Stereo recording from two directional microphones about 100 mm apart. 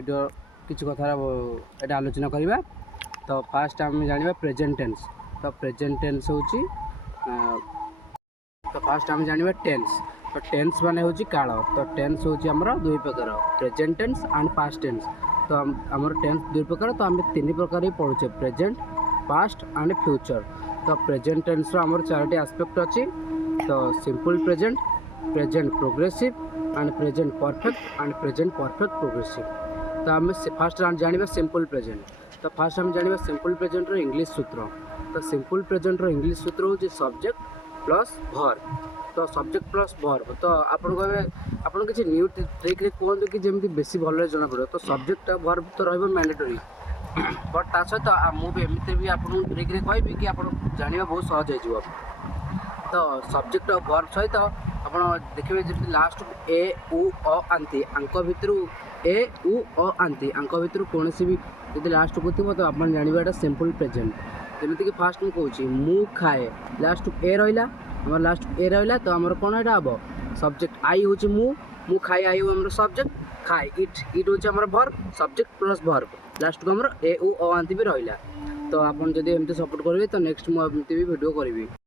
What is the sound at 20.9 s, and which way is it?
Speech, 20° left (ahead or behind).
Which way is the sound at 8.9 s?
30° left (ahead or behind).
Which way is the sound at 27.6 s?
10° left (ahead or behind).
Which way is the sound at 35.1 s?
20° left (ahead or behind).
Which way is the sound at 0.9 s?
25° left (ahead or behind).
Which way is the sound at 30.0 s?
15° left (ahead or behind).